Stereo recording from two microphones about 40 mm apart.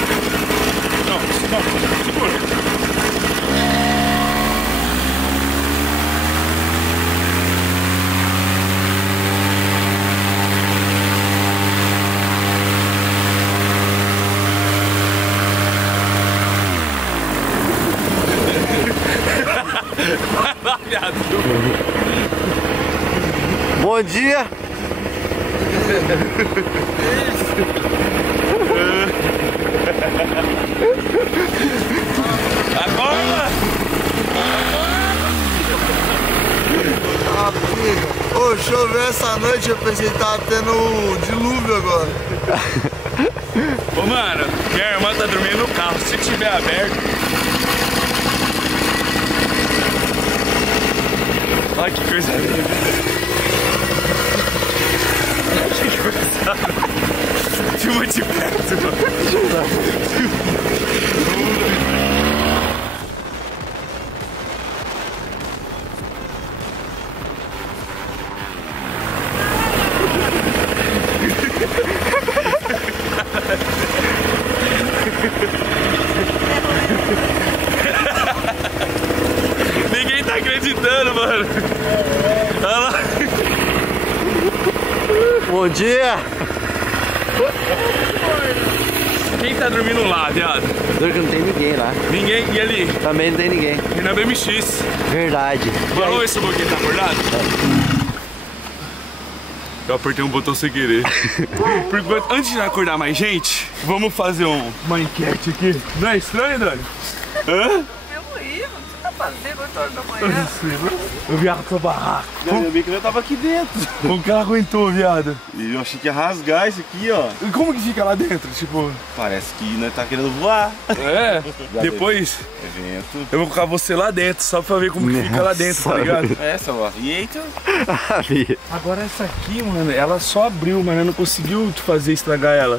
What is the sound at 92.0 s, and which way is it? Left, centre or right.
Speech, centre.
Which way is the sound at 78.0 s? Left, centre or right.
Centre.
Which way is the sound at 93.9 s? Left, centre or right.
Centre.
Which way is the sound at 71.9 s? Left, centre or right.
Centre.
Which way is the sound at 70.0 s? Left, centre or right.
Right.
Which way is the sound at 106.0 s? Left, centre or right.
Centre.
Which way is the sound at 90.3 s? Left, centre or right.
Right.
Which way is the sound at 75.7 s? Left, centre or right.
Right.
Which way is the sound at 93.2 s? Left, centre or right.
Right.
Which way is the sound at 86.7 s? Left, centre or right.
Right.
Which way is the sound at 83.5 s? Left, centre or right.
Right.